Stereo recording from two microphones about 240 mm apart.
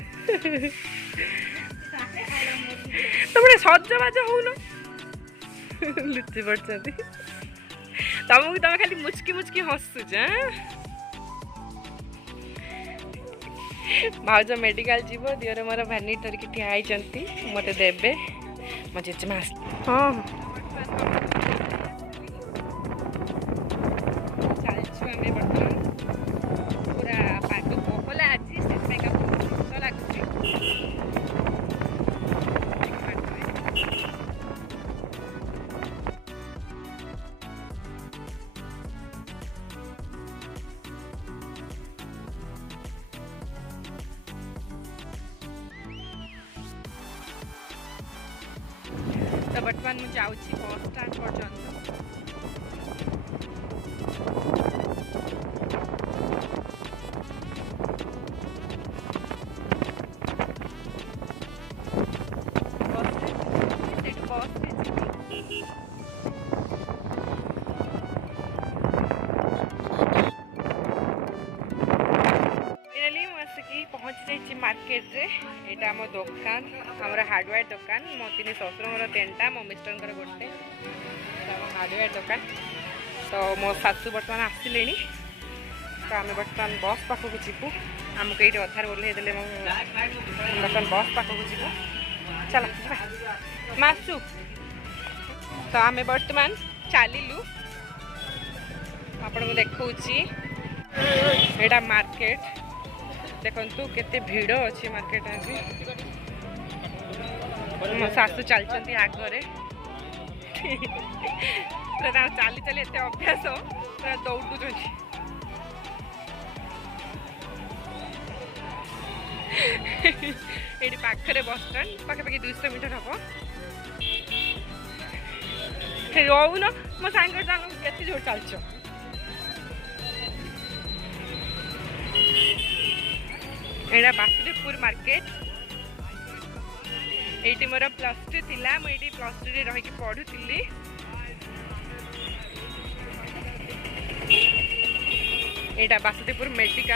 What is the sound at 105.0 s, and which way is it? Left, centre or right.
Speech, centre.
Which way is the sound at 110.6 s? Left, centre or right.
Centre.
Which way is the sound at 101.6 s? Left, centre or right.
Centre.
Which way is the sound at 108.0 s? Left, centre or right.
Centre.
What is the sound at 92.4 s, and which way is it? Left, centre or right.
Speech, centre.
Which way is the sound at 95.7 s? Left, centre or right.
Centre.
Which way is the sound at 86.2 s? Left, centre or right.
Centre.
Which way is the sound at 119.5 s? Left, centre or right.
Centre.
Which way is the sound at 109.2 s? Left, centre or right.
Centre.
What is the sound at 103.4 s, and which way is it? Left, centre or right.
Speech, centre.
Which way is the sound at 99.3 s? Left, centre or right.
Centre.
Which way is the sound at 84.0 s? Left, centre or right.
Centre.